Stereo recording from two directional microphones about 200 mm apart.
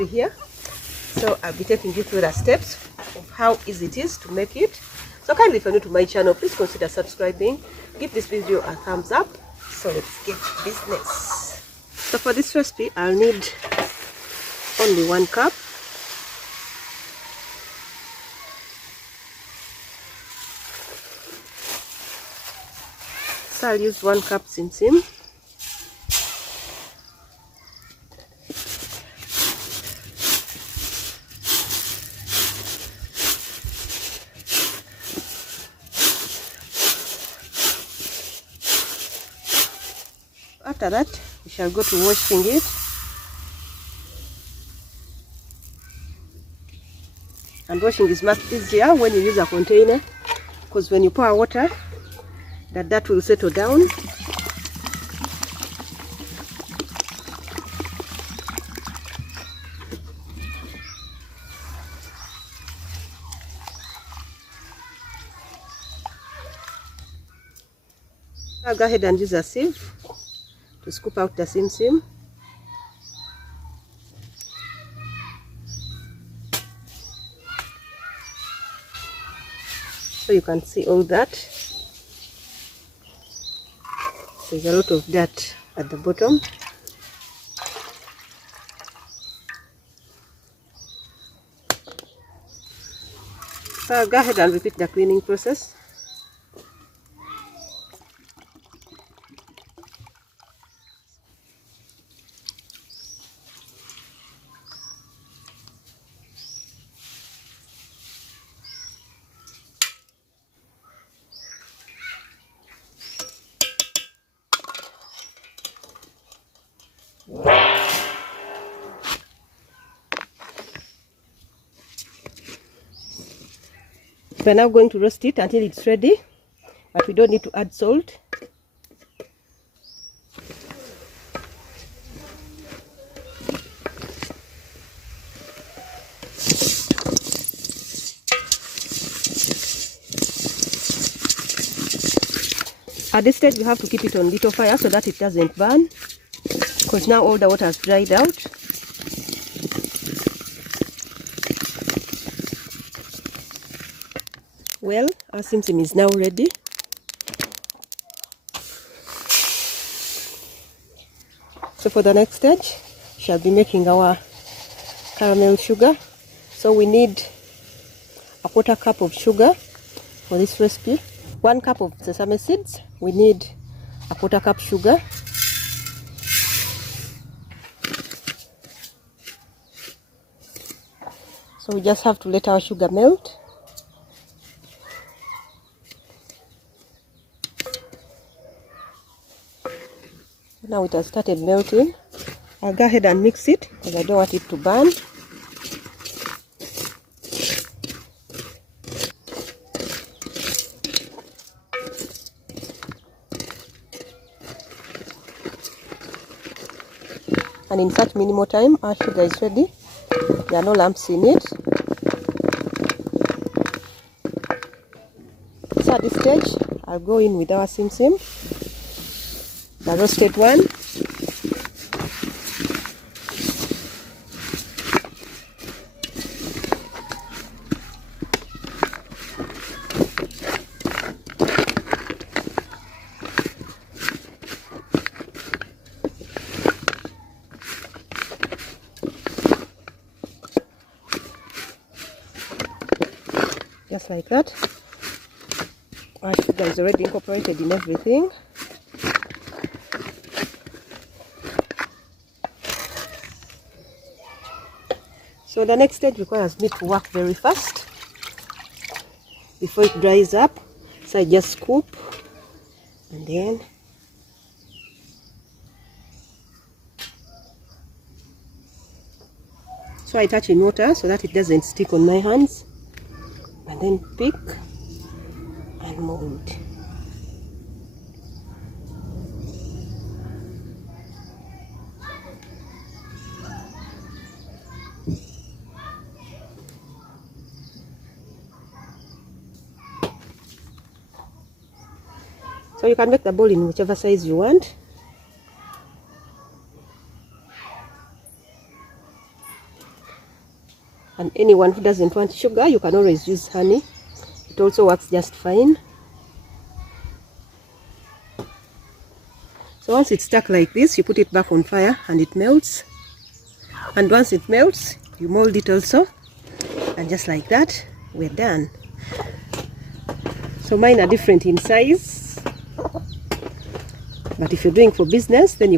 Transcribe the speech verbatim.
here. So I'll be taking you through the steps of how easy it is to make it. So kindly, if you're new to my channel, please consider subscribing. Give this video a thumbs up. So let's get to business. So for this recipe, I'll need only one cup. So I'll use one cup simsim. After that, we shall go to washing it. And washing is much easier when you use a container, because when you pour water, that that will settle down. I'll go ahead and use a sieve to scoop out the simsim. So you can see all that. There's a lot of dirt at the bottom. So I'll go ahead and repeat the cleaning process. We're now going to roast it until it's ready, but we don't need to add salt. At this stage, we have to keep it on little fire so that it doesn't burn, because now all the water has dried out. Well, our simsim is now ready. So for the next stage, we shall be making our caramel sugar. So we need a quarter cup of sugar for this recipe. One cup of sesame seeds. We need a quarter cup sugar. So we just have to let our sugar melt. Now it has started melting. I'll go ahead and mix it because I don't want it to burn. And in such minimal time, our sugar is ready. There are no lumps in it. So at this stage, I'll go in with our sim sim, the roasted one. Just like that. Our sugar is already incorporated in everything. So the next stage requires me to work very fast before it dries up. So I just scoop and then so I touch in water so that it doesn't stick on my hands. And then pick and mold. So you can make the bowl in whichever size you want. And anyone who doesn't want sugar, you can always use honey. It also works just fine. So once it's stuck like this, you put it back on fire and it melts. And once it melts, you mold it also. And just like that, we're done. So mine are different in size. But if you're doing for business, then you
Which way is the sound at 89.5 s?
5° right (ahead or behind).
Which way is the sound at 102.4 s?
20° left (ahead or behind).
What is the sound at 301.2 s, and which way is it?
Speech, 30° right (ahead or behind).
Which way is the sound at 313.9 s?
55° right (ahead or behind).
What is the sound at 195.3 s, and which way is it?
Dog, 5° left (ahead or behind).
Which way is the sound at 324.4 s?
40° right (ahead or behind).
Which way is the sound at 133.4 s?
5° left (ahead or behind).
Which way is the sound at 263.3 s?
30° right (ahead or behind).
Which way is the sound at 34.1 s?
Centre (ahead or behind).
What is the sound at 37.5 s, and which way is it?
Wood, centre (ahead or behind).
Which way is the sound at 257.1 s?
20° right (ahead or behind).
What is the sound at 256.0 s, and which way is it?
Speech, 25° right (ahead or behind).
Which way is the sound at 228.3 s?
10° left (ahead or behind).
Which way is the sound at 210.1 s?
Centre (ahead or behind).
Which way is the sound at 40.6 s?
Centre (ahead or behind).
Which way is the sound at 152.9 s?
25° right (ahead or behind).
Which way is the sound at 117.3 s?
35° left (ahead or behind).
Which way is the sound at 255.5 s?
35° right (ahead or behind).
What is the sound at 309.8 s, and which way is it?
Speech, 30° right (ahead or behind).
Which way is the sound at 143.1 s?
55° left (ahead or behind).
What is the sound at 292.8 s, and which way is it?
Speech, 25° right (ahead or behind).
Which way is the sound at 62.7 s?
5° right (ahead or behind).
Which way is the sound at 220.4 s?
40° left (ahead or behind).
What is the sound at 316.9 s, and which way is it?
Speech, 50° right (ahead or behind).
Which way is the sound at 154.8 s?
35° right (ahead or behind).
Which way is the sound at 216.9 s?
25° left (ahead or behind).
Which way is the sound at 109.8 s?
5° right (ahead or behind).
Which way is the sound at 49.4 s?
20° left (ahead or behind).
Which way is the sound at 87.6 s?
Centre (ahead or behind).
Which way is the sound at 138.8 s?
5° left (ahead or behind).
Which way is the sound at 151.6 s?
20° right (ahead or behind).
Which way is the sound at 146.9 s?
50° left (ahead or behind).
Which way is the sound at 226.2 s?
Centre (ahead or behind).